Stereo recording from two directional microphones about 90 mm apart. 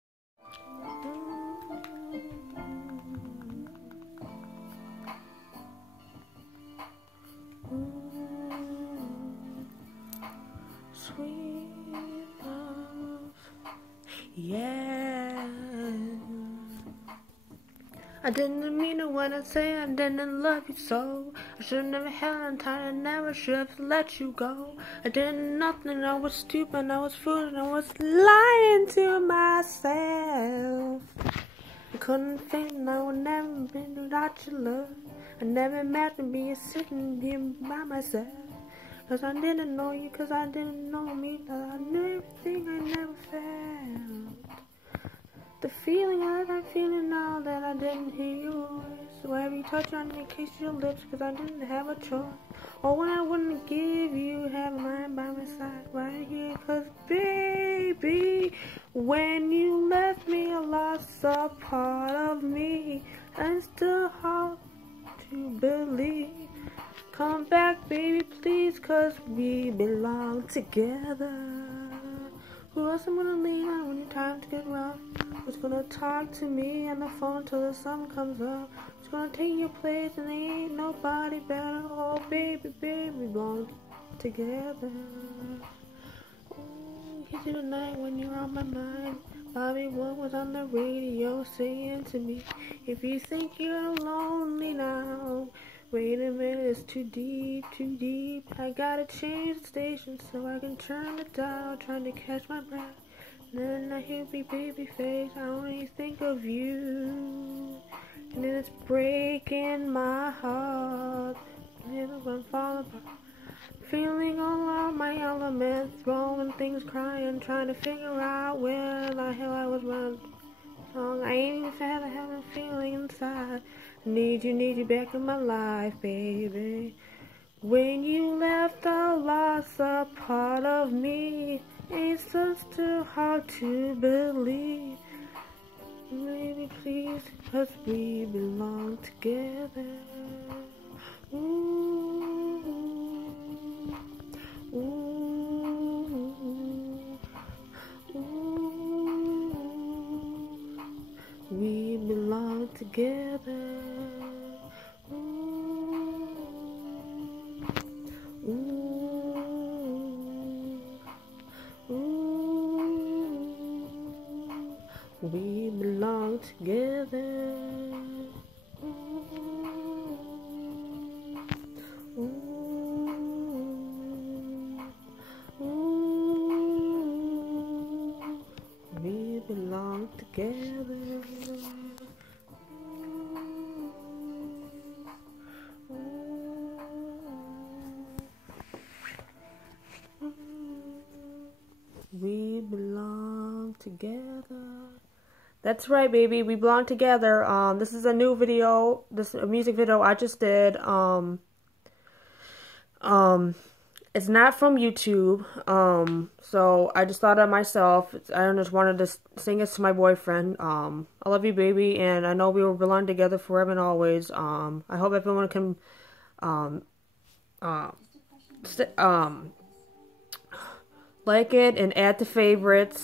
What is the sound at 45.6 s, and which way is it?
Speech, 30° right (ahead or behind).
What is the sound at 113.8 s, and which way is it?
Speech, 30° right (ahead or behind).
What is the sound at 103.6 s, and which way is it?
Music, 20° right (ahead or behind).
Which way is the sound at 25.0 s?
25° right (ahead or behind).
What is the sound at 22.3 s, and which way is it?
Speech, 30° right (ahead or behind).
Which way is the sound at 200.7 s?
30° right (ahead or behind).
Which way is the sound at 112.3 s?
25° right (ahead or behind).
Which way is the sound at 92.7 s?
40° right (ahead or behind).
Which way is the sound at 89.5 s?
45° right (ahead or behind).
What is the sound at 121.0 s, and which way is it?
Child singing, 30° right (ahead or behind).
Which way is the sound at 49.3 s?
25° right (ahead or behind).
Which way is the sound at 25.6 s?
15° right (ahead or behind).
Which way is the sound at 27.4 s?
5° right (ahead or behind).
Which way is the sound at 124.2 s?
35° right (ahead or behind).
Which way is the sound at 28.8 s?
30° right (ahead or behind).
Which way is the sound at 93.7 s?
25° right (ahead or behind).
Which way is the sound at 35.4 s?
30° right (ahead or behind).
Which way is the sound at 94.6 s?
30° right (ahead or behind).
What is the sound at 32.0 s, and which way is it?
Speech, 30° right (ahead or behind).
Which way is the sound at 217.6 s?
10° right (ahead or behind).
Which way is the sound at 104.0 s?
35° right (ahead or behind).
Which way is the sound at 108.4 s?
25° right (ahead or behind).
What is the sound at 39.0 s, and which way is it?
Speech, 30° right (ahead or behind).